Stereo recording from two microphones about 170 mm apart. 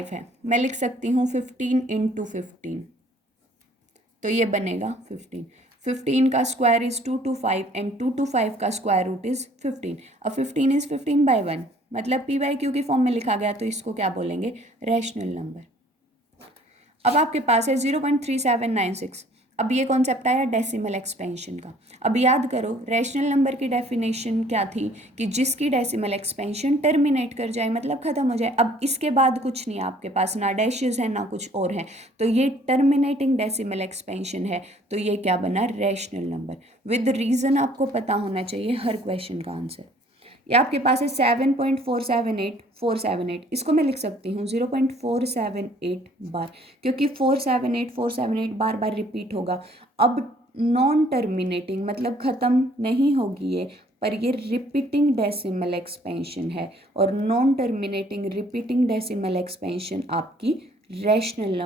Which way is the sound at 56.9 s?
35° right (ahead or behind).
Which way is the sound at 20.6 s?
45° right (ahead or behind).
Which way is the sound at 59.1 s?
35° right (ahead or behind).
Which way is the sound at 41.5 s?
35° right (ahead or behind).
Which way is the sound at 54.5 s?
50° right (ahead or behind).